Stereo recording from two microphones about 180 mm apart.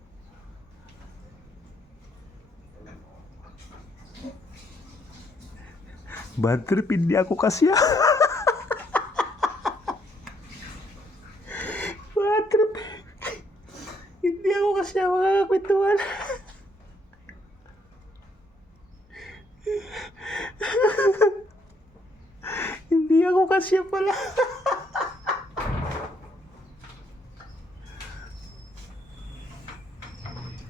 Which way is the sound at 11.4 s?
10° left (ahead or behind).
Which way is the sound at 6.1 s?
15° left (ahead or behind).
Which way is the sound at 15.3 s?
5° left (ahead or behind).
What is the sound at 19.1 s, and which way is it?
Gasp, centre (ahead or behind).